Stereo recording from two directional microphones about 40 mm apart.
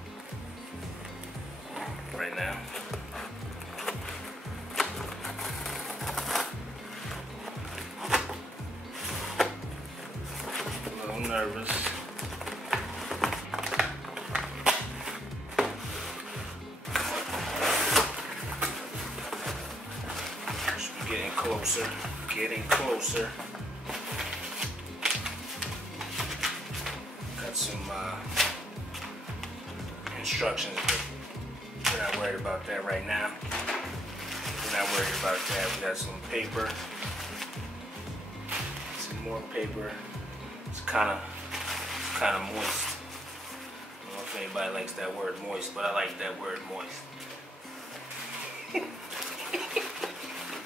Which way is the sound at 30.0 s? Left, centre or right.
Centre.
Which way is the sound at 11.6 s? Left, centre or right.
Right.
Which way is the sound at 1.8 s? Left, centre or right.
Centre.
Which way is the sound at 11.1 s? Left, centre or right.
Centre.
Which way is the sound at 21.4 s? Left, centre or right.
Centre.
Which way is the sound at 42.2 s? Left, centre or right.
Centre.